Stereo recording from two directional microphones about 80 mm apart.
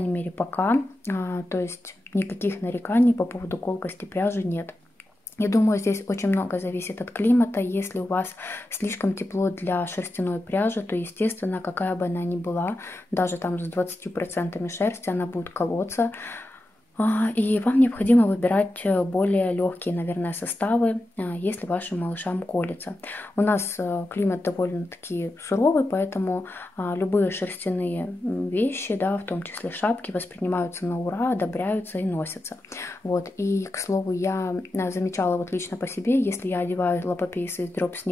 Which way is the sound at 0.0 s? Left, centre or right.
Left.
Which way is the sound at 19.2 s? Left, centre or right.
Centre.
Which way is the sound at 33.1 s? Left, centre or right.
Left.